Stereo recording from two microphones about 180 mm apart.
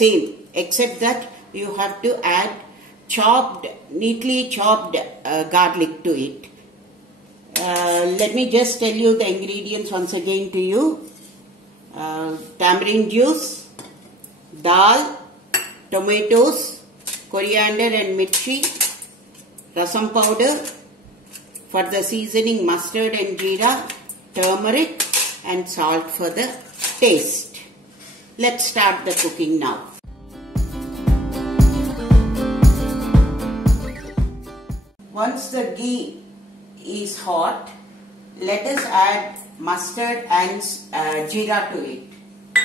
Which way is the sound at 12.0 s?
40° right (ahead or behind).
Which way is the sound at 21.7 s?
50° right (ahead or behind).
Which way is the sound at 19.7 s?
50° right (ahead or behind).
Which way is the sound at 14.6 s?
35° right (ahead or behind).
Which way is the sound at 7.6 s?
35° right (ahead or behind).